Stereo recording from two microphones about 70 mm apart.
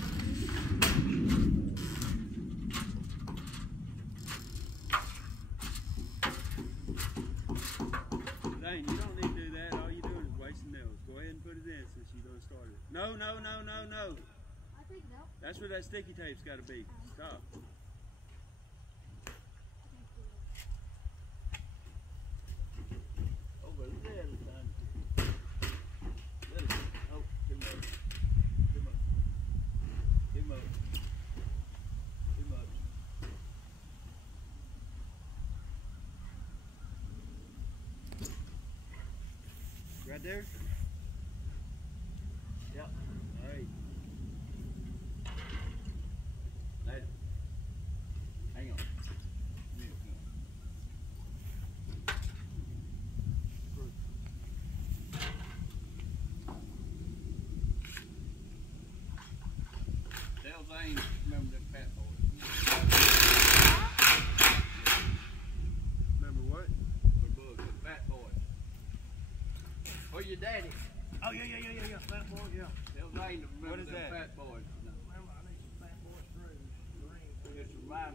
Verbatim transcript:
Dang, you don't need to do that. All you're doing is wasting nails. Go ahead and put it in since you don't start it. No, no, no, no, no. I think no. That's where that sticky tape's got to be. Stop. Over there, son. Oh, too much. Too much. Too much. Too much. Right there? Yep. All right. Later. Hang on. Come here, come on. Tell Zane, remember them fat boys. Remember what? The book, the fat boy. Or your daddy. Oh, yeah, yeah, yeah, yeah, yeah, fat boy, yeah. Tell Zane to remember what is them that? Fat boys. No. Remember, I need some fat boy screws. Green. Just remind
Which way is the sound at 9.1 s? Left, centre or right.
Left.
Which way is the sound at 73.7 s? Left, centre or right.
Left.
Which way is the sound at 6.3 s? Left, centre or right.
Centre.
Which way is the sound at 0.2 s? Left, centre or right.
Left.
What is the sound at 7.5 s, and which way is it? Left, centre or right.
Beatboxing, centre.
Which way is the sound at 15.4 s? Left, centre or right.
Left.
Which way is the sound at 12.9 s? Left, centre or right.
Left.